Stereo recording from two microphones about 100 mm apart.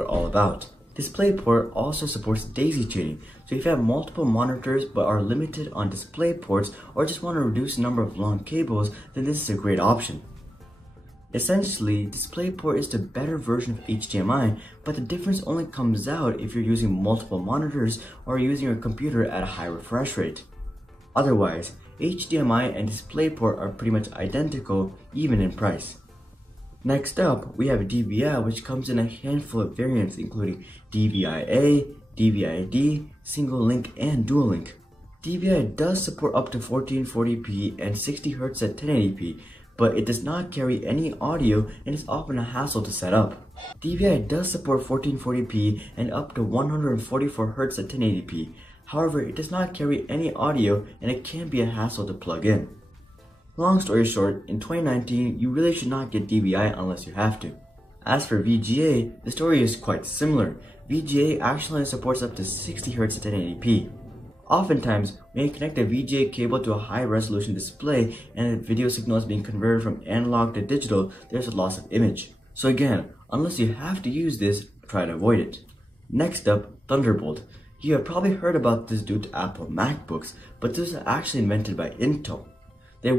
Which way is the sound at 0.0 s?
15° right (ahead or behind).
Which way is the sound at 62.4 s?
20° right (ahead or behind).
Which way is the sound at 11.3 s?
20° right (ahead or behind).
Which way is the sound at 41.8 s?
15° right (ahead or behind).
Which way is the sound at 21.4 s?
20° right (ahead or behind).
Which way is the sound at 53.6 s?
20° right (ahead or behind).